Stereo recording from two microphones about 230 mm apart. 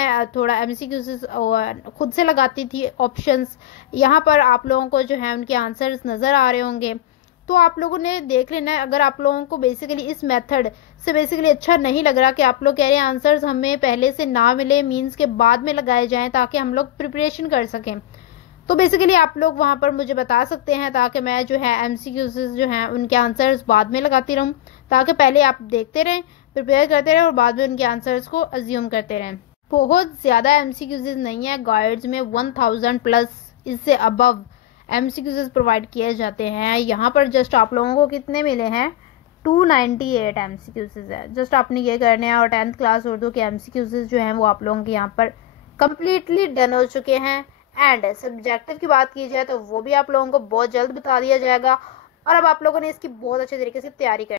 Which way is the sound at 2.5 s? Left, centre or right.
Centre.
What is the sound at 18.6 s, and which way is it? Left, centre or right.
A woman's voice, left.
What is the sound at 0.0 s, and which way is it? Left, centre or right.
A child's voice, left.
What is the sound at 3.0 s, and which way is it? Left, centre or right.
A child's voice, left.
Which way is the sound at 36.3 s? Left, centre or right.
Left.